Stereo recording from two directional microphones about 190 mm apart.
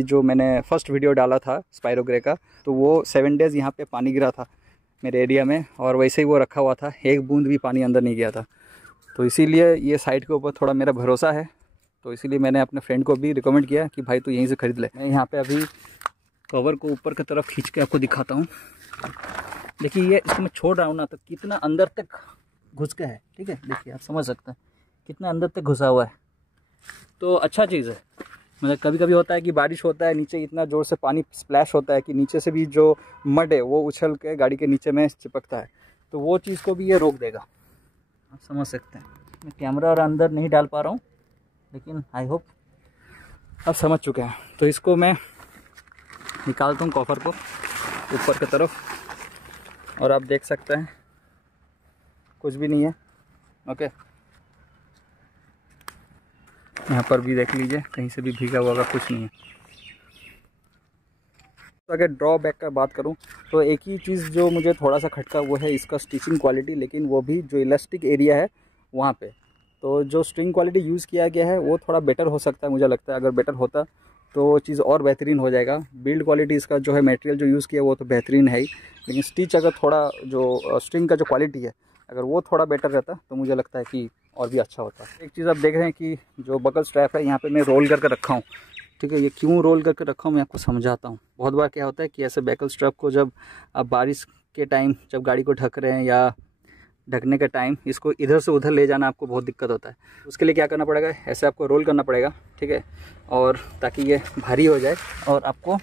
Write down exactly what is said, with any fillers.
जो मैंने first video डाला था स्पाइरो ग्रे का, तो वो सेवन डेज़ यहाँ पे पानी गिरा था मेरे एरिया में, और वैसे ही वो रखा हुआ था, एक बूंद भी पानी अंदर नहीं गया था। तो इसीलिए ये साइट के ऊपर थोड़ा मेरा भरोसा है, तो इसीलिए मैंने अपने फ्रेंड को भी रिकमेंड किया कि भाई तू यहीं से ख़रीद ले। मैं यहाँ पे अभी कवर को ऊपर की तरफ खींच के आपको दिखाता हूँ। देखिए ये इसको मैं छोड़ रहा हूँ ना, तो कितना अंदर तक घुस के है, ठीक है। देखिए आप समझ सकते हैं कितना अंदर तक घुसा हुआ है। तो अच्छा चीज़ है, मतलब कभी कभी होता है कि बारिश होता है, नीचे इतना ज़ोर से पानी स्प्लैश होता है कि नीचे से भी जो मड है वो उछल के गाड़ी के नीचे में चिपकता है, तो वो चीज़ को भी ये रोक देगा, आप समझ सकते हैं। मैं कैमरा और अंदर नहीं डाल पा रहा हूँ, लेकिन आई होप आप समझ चुके हैं। तो इसको मैं निकालता हूँ कॉफर को ऊपर की तरफ, और आप देख सकते हैं कुछ भी नहीं है। ओके, यहाँ पर भी देख लीजिए, कहीं से भी भीगा हुआ कुछ नहीं है। तो अगर ड्रॉबैक का बात करूँ तो एक ही चीज़ जो मुझे थोड़ा सा खटका वो है इसका स्टिचिंग क्वालिटी, लेकिन वो भी जो इलास्टिक एरिया है वहाँ पे, तो जो स्ट्रिंग क्वालिटी यूज़ किया गया है वो थोड़ा बेटर हो सकता है। मुझे लगता है अगर बेटर होता तो चीज़ और बेहतरीन हो जाएगा। बिल्ड क्वालिटी इसका जो है, मटेरियल जो यूज़ किया वो तो बेहतरीन है ही, लेकिन स्टिच अगर थोड़ा जो स्ट्रिंग का जो क्वालिटी है अगर वो थोड़ा बेटर रहता तो मुझे लगता है कि और भी अच्छा होता। एक चीज़ आप देख रहे हैं कि जो बकल स्ट्रैप है यहाँ पे मैं रोल करके रखा हूँ, ठीक है। ये क्यों रोल करके रखा हूँ मैं आपको समझाता हूँ। बहुत बार क्या होता है कि ऐसे बकल स्ट्रैप को जब आप बारिश के टाइम जब गाड़ी को ढक रहे हैं या ढकने का टाइम इसको इधर से उधर ले जाना आपको बहुत दिक्कत होता है। उसके लिए क्या करना पड़ेगा, ऐसे आपको रोल करना पड़ेगा, ठीक है, और ताकि ये भारी हो जाए और आपको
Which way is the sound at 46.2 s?
20° left (ahead or behind).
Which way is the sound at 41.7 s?
5° right (ahead or behind).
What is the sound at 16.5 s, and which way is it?
Speech, 45° left (ahead or behind).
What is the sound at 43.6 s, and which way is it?
Speech, 25° left (ahead or behind).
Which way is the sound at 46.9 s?
35° left (ahead or behind).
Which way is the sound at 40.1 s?
15° left (ahead or behind).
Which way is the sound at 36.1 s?
30° left (ahead or behind).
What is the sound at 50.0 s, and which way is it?
Speech, 35° left (ahead or behind).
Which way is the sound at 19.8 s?
45° left (ahead or behind).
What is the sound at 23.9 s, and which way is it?
Speech, 10° left (ahead or behind).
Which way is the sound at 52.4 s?
15° left (ahead or behind).